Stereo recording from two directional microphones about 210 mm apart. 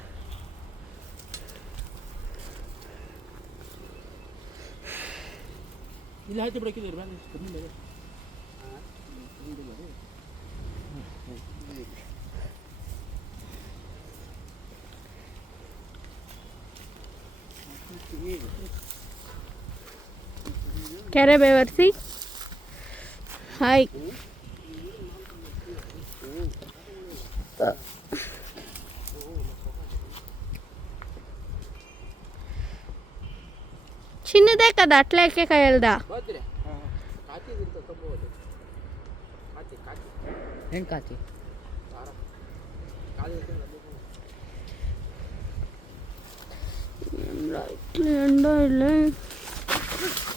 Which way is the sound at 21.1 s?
5° left (ahead or behind).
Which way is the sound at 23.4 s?
Centre (ahead or behind).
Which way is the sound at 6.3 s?
30° right (ahead or behind).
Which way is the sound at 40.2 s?
45° left (ahead or behind).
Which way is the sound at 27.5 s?
15° left (ahead or behind).